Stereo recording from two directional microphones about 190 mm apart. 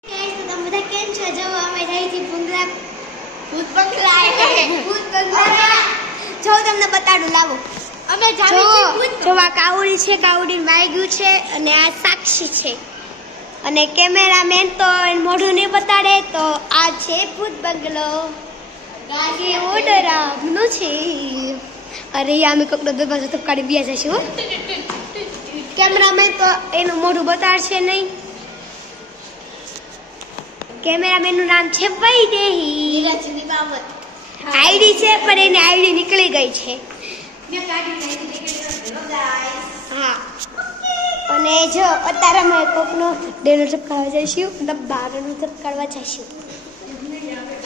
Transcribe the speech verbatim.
તમે બધા કેમ છો? જો અમે જઈ છીએ ભૂંગળા ભૂત બંગલા ભૂત બંગલા જો તમને બતાડું લાવો. અમે જાવી છીએ ભૂત જો આ કાવડી છે, કાવડીને વાગ્યું છે અને આ સાક્ષી છે અને કેમેરામેન તો મોઢું નહીં બતાડે તો આ છે ભૂત બંગલો ગાડી ઓડરામનું છે. અરે અમે કોકનો દરવાજો તપકાડી બેસા જશું. કેમેરામેન તો એનું મોઢું બતાડશે નહીં. કેમેરામેન નું નામ છે વૈદેહી. આઈડી છે પણ એની આઈડી નીકળી ગઈ છે. હા અને જો અત્યારે અમે કોકનો ડેનો ચપકાવવા જઈશું, મતલબ બારનો ચપકાવવા જઈશું.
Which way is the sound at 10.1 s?
30° right (ahead or behind).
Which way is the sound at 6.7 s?
15° right (ahead or behind).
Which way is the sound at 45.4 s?
10° left (ahead or behind).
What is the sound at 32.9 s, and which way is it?
Child singing, 30° right (ahead or behind).